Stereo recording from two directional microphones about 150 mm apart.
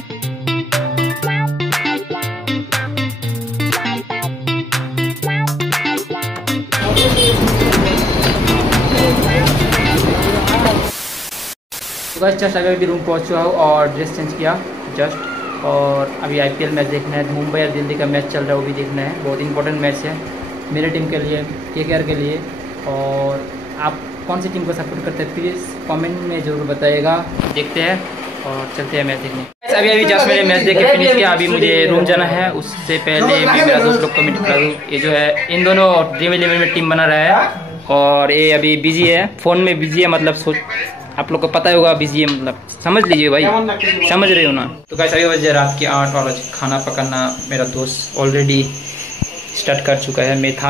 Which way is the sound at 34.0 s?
Centre (ahead or behind).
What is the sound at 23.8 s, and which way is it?
Speech, 15° right (ahead or behind).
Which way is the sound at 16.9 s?
15° right (ahead or behind).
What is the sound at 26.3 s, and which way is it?
A man's voice, 15° right (ahead or behind).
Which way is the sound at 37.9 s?
20° right (ahead or behind).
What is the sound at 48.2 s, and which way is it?
A man's voice, 20° right (ahead or behind).